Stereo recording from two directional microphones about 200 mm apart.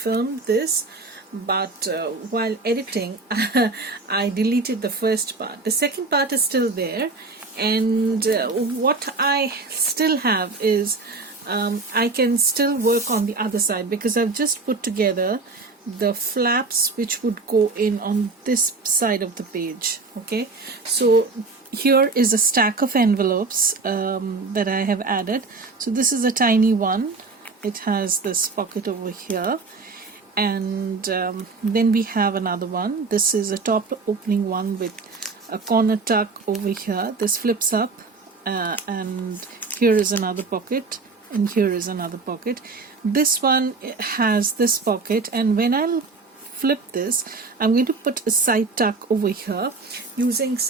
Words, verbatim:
filmed this, but uh, while editing I deleted the first part. The second part is still there, and uh, what I still have is um, I can still work on the other side, because I've just put together the flaps which would go in on this side of the page. Okay, so here is a stack of envelopes um, that I have added. So this is a tiny one. It has this pocket over here, and um, then we have another one. This is a top opening one with a corner tuck over here. This flips up, uh, and here is another pocket, and here is another pocket. This one has this pocket, and when I'll flip this, I'm going to put a side tuck over here using some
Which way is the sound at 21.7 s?
50° right (ahead or behind).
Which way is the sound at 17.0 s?
45° right (ahead or behind).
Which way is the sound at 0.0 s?
50° right (ahead or behind).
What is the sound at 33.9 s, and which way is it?
Speech, 45° right (ahead or behind).